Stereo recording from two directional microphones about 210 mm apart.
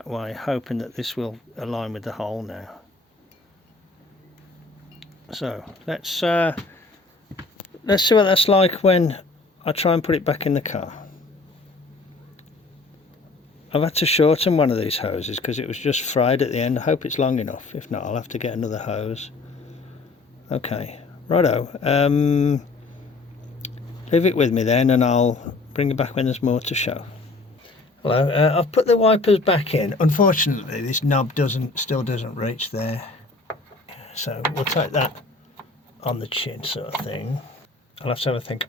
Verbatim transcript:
Well, hoping that this will align with the hole now. So let's uh, let's see what that's like when I try and put it back in the car. I've had to shorten one of these hoses because it was just fried at the end. I hope it's long enough. If not, I'll have to get another hose. Okay, righto. Um, leave it with me then, and I'll bring it back when there's more to show. Hello, uh, I've put the wipers back in. Unfortunately, this knob doesn't still doesn't reach there, so we'll take that on the chin, sort of thing. I'll have to have a think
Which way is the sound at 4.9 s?
Centre (ahead or behind).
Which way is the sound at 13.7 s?
30° left (ahead or behind).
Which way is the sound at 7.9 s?
20° left (ahead or behind).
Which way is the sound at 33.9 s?
30° left (ahead or behind).